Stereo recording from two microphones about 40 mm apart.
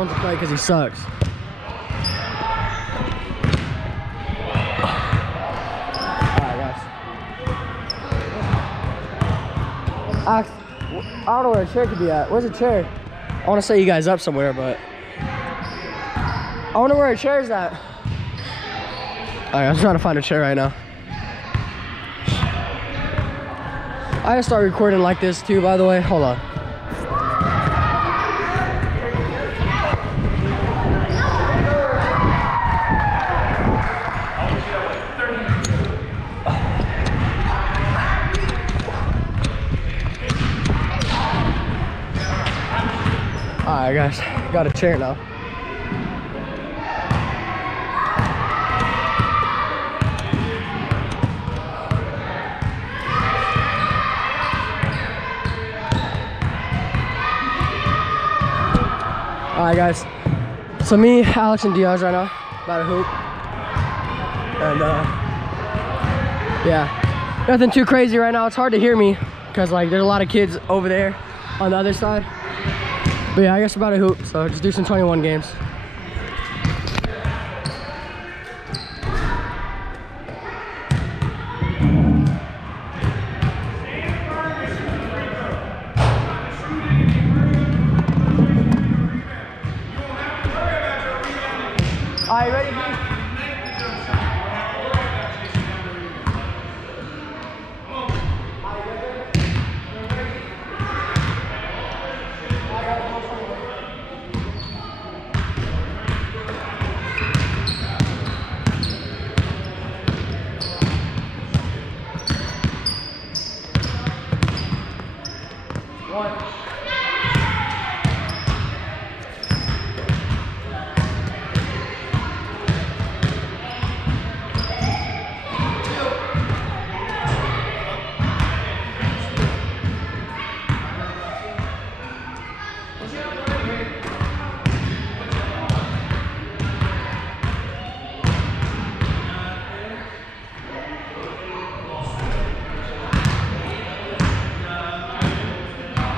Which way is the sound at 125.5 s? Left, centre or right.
Left.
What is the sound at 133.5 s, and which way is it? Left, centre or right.
Basketball bounce, left.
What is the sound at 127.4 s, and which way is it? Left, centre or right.
Basketball bounce, left.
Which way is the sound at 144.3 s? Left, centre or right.
Left.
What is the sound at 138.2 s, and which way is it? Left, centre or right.
Basketball bounce, left.